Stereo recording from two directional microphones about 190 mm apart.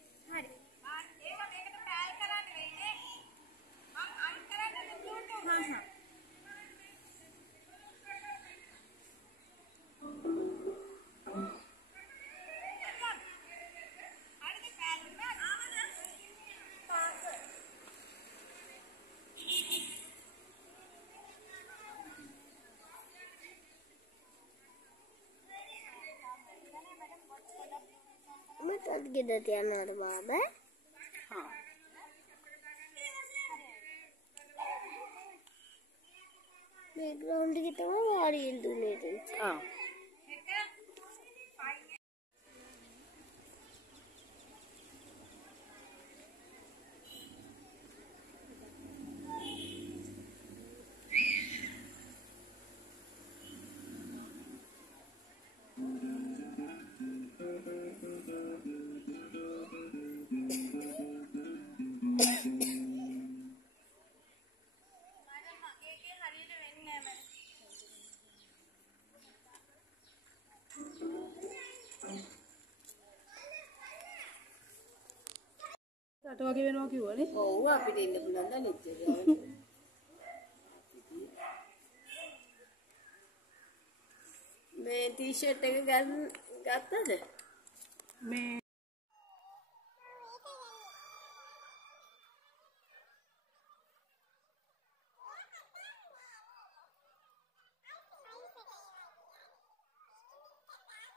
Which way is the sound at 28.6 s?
40° left (ahead or behind).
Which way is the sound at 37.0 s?
50° left (ahead or behind).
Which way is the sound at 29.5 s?
40° left (ahead or behind).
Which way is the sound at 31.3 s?
10° left (ahead or behind).